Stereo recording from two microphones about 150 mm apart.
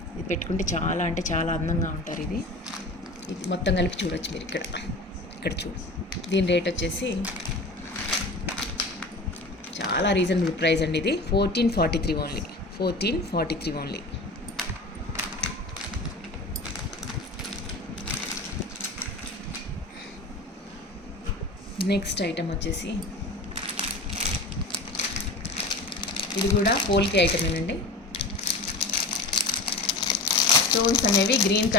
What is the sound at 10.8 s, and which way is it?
Speech, 90° left.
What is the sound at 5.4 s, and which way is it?
Speech, 90° left.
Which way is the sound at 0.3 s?
55° left (ahead or behind).